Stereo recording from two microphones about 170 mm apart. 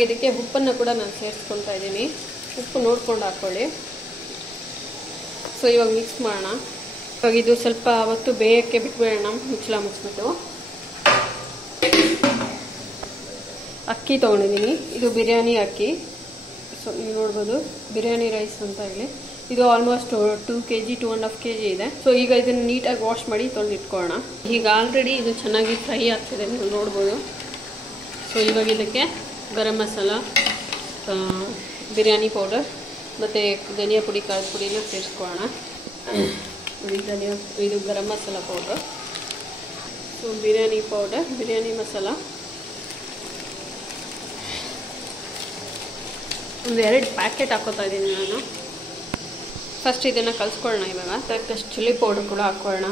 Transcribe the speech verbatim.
ಇದಕ್ಕೆ ಉಪ್ಪನ್ನು ಕೂಡ ನಾನು ಸೇರಿಸ್ಕೊಳ್ತಾ ಇದ್ದೀನಿ. ಉಪ್ಪು ನೋಡ್ಕೊಂಡು ಹಾಕೊಳ್ಳಿ. ಸೊ ಇವಾಗ ಮಿಕ್ಸ್ ಮಾಡೋಣ. ಇವಾಗ ಇದು ಸ್ವಲ್ಪ ಹೊತ್ತು ಬೇಯಕ್ಕೆ ಬಿಟ್ಬಿಡೋಣ. ಮುಚ್ಚಳ ಮುಚ್ಚಿಬಿಟ್ಟು ಅಕ್ಕಿ ತೊಗೊಂಡಿದ್ದೀನಿ. ಇದು ಬಿರಿಯಾನಿ ಅಕ್ಕಿ. ಸೊ ನೀವು ನೋಡ್ಬೋದು ಬಿರಿಯಾನಿ ರೈಸ್ ಅಂತ ಹೇಳಿ. ಇದು almost two K G two and half K G ಇದೆ. ಸೊ ಈಗ ಇದನ್ನು ನೀಟಾಗಿ ವಾಶ್ ಮಾಡಿ ತೊಳೆದು ಇಟ್ಕೊಳ್ಳೋಣ. ಈಗ ಆಲ್ರೆಡಿ ಇದು ಚೆನ್ನಾಗಿ ಫ್ರೈ ಆಗ್ತಿದೆ, ನೀವು ನೋಡ್ಬೋದು. ಸೊ ಇವಾಗ ಇದಕ್ಕೆ ಗರಂ ಮಸಾಲ, ಬಿರಿಯಾನಿ ಪೌಡರ್ ಮತ್ತು ಧನಿಯಾ ಪುಡಿ, ಖಾರದ ಪುಡಿನ ಸೇರಿಸ್ಕೊಳ್ಳೋಣ. ಧನಿಯಾ ಇದು garam masala powder, so biryani powder, biryani masala ಒಂದು ಎರಡು ಪ್ಯಾಕೆಟ್ ಹಾಕೋತಾ ಇದ್ದೀನಿ ನಾನು. ಫಸ್ಟ್ ಇದನ್ನು ಕಲಿಸ್ಕೊಳ್ಳೋಣ. ಇವಾಗ ತಕ್ಕಷ್ಟು ಚಿಲ್ಲಿ ಪೌಡರ್ ಕೂಡ ಹಾಕ್ಕೊಳ್ಳೋಣ.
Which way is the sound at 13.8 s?
10° right (ahead or behind).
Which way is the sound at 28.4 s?
Centre (ahead or behind).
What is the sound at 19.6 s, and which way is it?
Speech, centre (ahead or behind).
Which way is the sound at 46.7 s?
5° right (ahead or behind).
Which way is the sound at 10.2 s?
25° right (ahead or behind).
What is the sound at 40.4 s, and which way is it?
Speech, 5° right (ahead or behind).